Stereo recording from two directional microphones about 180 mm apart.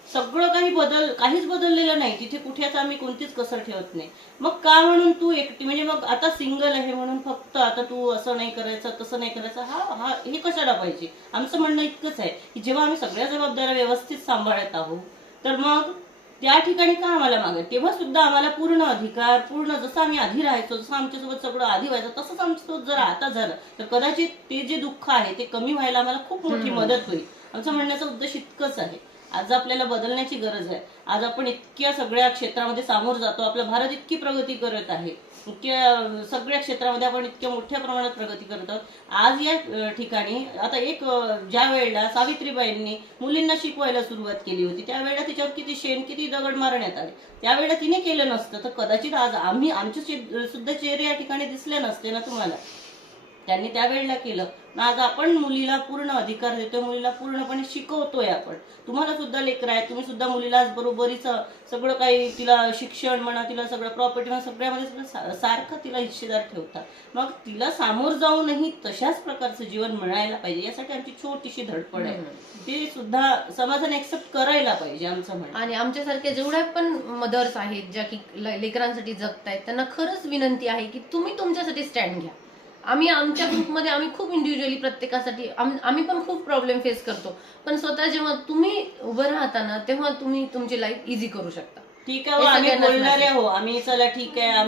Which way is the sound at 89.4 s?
5° right (ahead or behind).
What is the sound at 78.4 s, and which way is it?
A woman's voice, centre (ahead or behind).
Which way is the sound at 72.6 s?
30° right (ahead or behind).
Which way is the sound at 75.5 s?
Centre (ahead or behind).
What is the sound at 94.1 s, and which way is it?
Speech, 30° right (ahead or behind).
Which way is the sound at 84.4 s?
Centre (ahead or behind).